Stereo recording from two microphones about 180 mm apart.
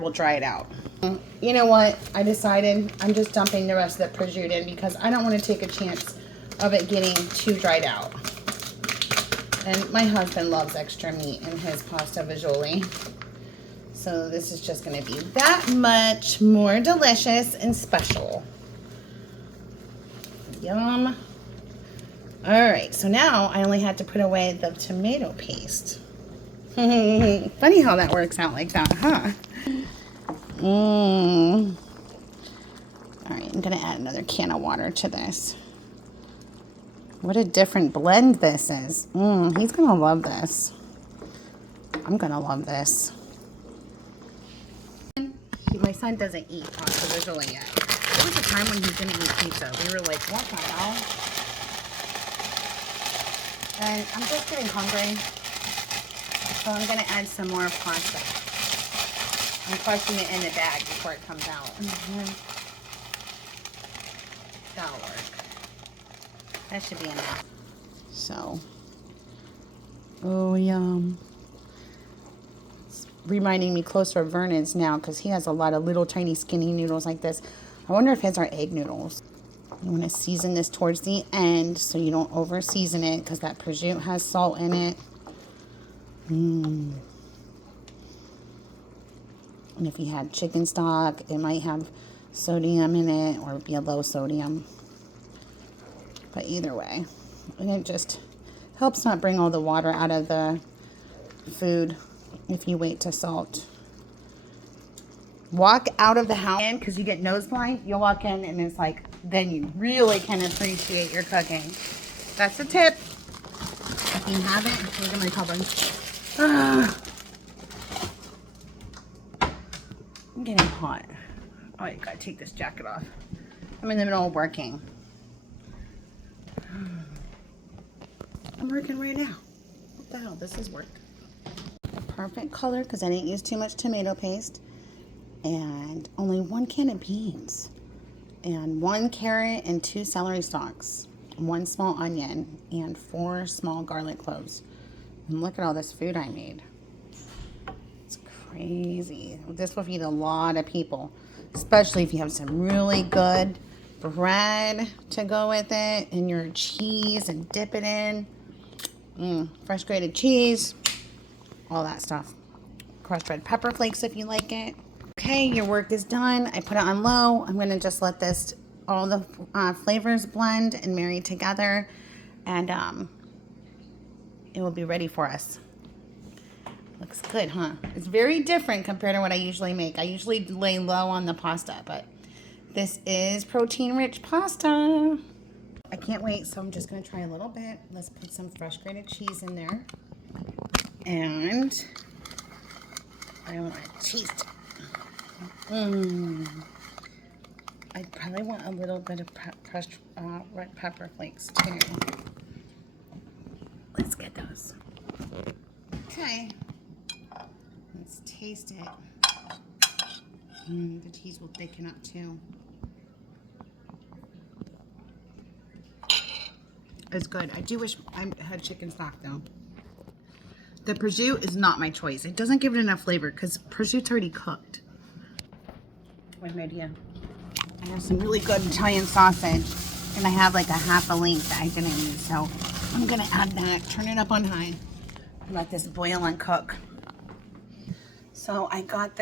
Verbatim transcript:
we'll try it out. You know what? I decided I'm just dumping the rest of the prosciutto in because I don't want to take a chance of it getting too dried out. And my husband loves extra meat in his pasta fagioli. So this is just going to be that much more delicious and special. Yum. Alright, so now I only had to put away the tomato paste. Funny how that works out like that, huh? Mmm. Alright, I'm going to add another can of water to this. What a different blend this is. Mmm, he's going to love this. I'm going to love this. My son doesn't eat pasta fagioli yet. There was a time when he didn't eat pizza. We were like, what the hell? And I'm just getting hungry. So I'm going to add some more pasta. I'm crushing it in the bag before it comes out. Mm-hmm. That'll work. That should be enough. So, oh yum. It's reminding me closer of Vernon's now because he has a lot of little tiny skinny noodles like this. I wonder if his are egg noodles. You want to season this towards the end so you don't over season it because that prosciutto has salt in it. Mmm. And if you had chicken stock, it might have sodium in it or be a low sodium. But either way, and it just helps not bring all the water out of the food if you wait to salt. Walk out of the house because you get nose blind. You'll walk in and it's like, then you really can appreciate your cooking. That's a tip. If you haven't, look at my cupboard. Ah. I'm getting hot. Oh, I gotta take this jacket off. I'm in the middle of working. I'm working right now. What the hell? This is work. A perfect color because I didn't use too much tomato paste. And only one can of beans. And one carrot and two celery stalks. One small onion and four small garlic cloves. And look at all this food I made. It's crazy. This will feed a lot of people. Especially if you have some really good bread to go with it and your cheese and dip it in. Mm, fresh grated cheese. All that stuff. Crushed red pepper flakes if you like it. Okay, your work is done. I put it on low. I'm going to just let this, all the uh, flavors blend and marry together. And um, it will be ready for us. Looks good, huh? It's very different compared to what I usually make. I usually lay low on the pasta, but this is protein-rich pasta. I can't wait, so I'm just going to try a little bit. Let's put some fresh grated cheese in there. And I want to taste it. Mmm. I probably want a little bit of pe crushed uh, red pepper flakes too. Let's get those. Okay. Let's taste it. Mm, the cheese will thicken up too. It's good. I do wish I had chicken stock though. The prosciutto is not my choice. It doesn't give it enough flavor because prosciutto's already cooked. I have an idea. I have some really good Italian sausage and I have like a half a link that I didn't use. So I'm going to add that, turn it up on high, let this boil and cook. So I got this.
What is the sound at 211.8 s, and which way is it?
Speech, 50° left (ahead or behind).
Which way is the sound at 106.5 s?
5° left (ahead or behind).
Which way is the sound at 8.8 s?
Centre (ahead or behind).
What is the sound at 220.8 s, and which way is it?
Speech, 20° left (ahead or behind).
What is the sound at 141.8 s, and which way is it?
A woman's voice, 35° left (ahead or behind).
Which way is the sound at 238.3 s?
20° left (ahead or behind).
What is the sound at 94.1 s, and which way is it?
A woman's voice, 30° left (ahead or behind).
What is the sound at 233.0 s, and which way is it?
A woman's voice, 25° left (ahead or behind).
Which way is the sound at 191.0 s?
15° left (ahead or behind).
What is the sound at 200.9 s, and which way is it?
Speech, 60° right (ahead or behind).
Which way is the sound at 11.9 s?
5° left (ahead or behind).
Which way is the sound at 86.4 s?
40° left (ahead or behind).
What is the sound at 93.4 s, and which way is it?
Speech, 15° left (ahead or behind).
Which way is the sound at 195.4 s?
15° right (ahead or behind).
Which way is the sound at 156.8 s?
15° right (ahead or behind).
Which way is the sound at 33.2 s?
30° left (ahead or behind).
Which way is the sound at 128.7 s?
20° left (ahead or behind).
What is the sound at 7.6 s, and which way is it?
Speech, 5° left (ahead or behind).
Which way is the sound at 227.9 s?
20° left (ahead or behind).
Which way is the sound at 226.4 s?
20° left (ahead or behind).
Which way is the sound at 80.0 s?
30° left (ahead or behind).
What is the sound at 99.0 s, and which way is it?
A woman's voice, 30° left (ahead or behind).